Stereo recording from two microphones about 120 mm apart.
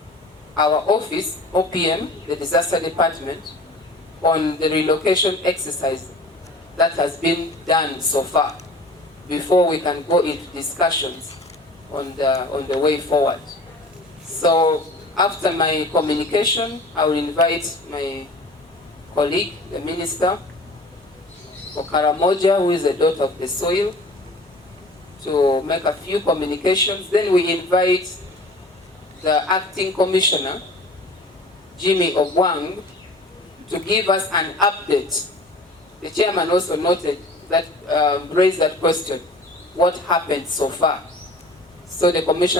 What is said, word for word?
our office, O P M, the disaster department, on the relocation exercise that has been done so far before we can go into discussions on the, on the way forward. So after my communication, I will invite my colleague, the Minister for Karamoja, who is the daughter of the soil, to make a few communications. Then we invite the Acting Commissioner, Jimmy Obwang, to give us an update. The chairman also noted that, uh, raised that question, what happened so far? So the commissioner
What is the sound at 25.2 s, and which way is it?
A man's voice, 40° left (ahead or behind).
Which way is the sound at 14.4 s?
40° left (ahead or behind).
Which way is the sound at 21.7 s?
35° left (ahead or behind).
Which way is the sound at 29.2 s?
35° left (ahead or behind).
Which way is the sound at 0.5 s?
35° left (ahead or behind).